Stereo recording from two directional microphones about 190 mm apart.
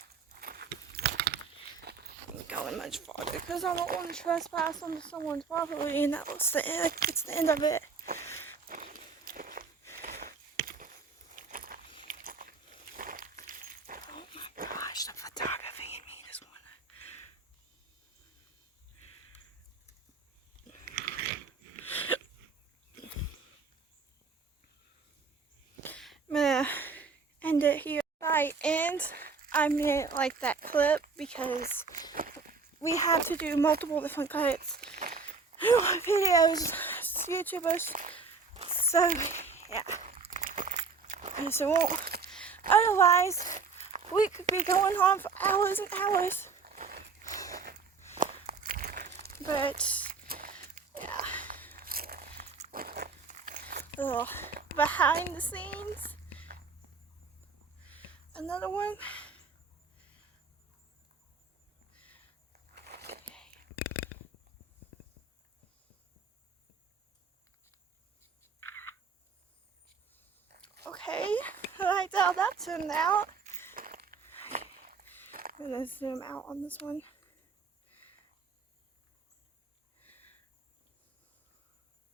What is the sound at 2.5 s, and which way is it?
Speech, centre (ahead or behind).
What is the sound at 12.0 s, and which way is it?
Biting, 45° right (ahead or behind).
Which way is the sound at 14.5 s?
50° right (ahead or behind).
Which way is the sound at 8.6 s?
45° right (ahead or behind).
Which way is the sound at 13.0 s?
45° right (ahead or behind).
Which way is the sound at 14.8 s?
20° left (ahead or behind).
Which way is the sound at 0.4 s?
55° right (ahead or behind).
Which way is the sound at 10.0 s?
45° right (ahead or behind).